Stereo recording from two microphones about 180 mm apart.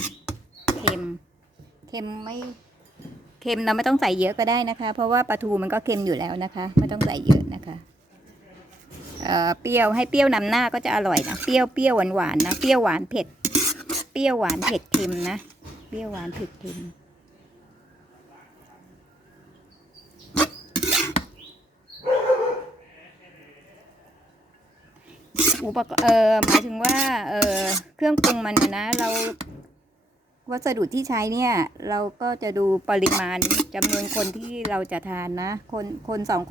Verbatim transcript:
เค็มเค็มไม่เค็มเราไม่ต้องใส่เยอะก็ได้นะคะเพราะว่าปลาทูมันก็เค็มอยู่แล้วนะคะไม่ต้องใส่เยอะนะคะเอ่อเปรี้ยวให้เปรี้ยวนำหน้าก็จะอร่อยนะเปรี้ยวเปรี้ยวหวานหวานนะเปรี้ยวหวานเผ็ดเปรี้ยวหวานเผ็ดเค็มนะเปรี้ยวหวานเผ็ดเค็มอุปกรณ์เอ่อหมายถึงว่าเอ่อเครื่องปรุงมันนะเราวัสดุที่ใช้เนี่ยเราก็จะดูปริมาณจำนวนคนที่เราจะทานนะคนคนสองคน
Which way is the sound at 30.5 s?
15° right (ahead or behind).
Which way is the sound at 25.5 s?
Centre (ahead or behind).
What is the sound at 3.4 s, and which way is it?
Speech, centre (ahead or behind).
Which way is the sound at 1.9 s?
25° right (ahead or behind).